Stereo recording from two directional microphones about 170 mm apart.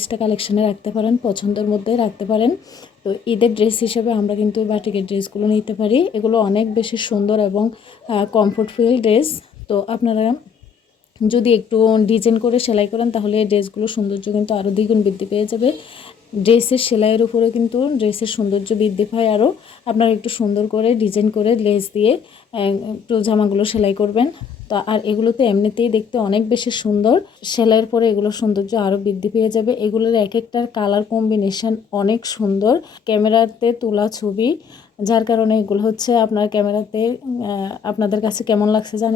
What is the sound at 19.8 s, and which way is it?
A woman's voice, 35° left (ahead or behind).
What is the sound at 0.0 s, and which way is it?
A woman's voice, 35° left (ahead or behind).